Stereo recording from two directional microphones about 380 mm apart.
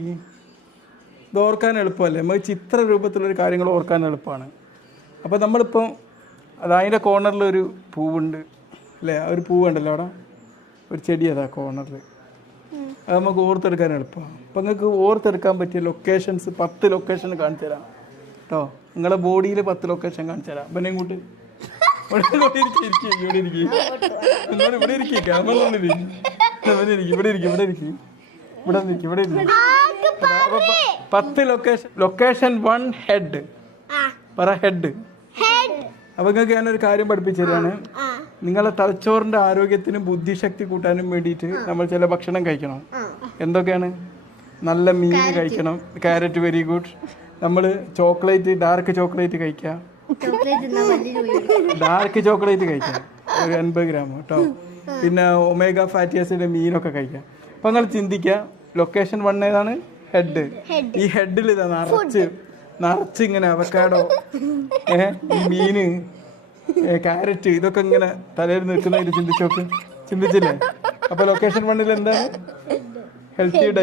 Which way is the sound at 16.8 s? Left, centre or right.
Centre.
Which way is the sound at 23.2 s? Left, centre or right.
Left.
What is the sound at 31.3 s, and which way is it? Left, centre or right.
A man's voice, left.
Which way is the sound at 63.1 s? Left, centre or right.
Left.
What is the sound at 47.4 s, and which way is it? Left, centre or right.
Speech, centre.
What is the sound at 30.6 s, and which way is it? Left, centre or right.
A child's voice, right.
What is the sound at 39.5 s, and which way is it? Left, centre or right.
A man's voice, left.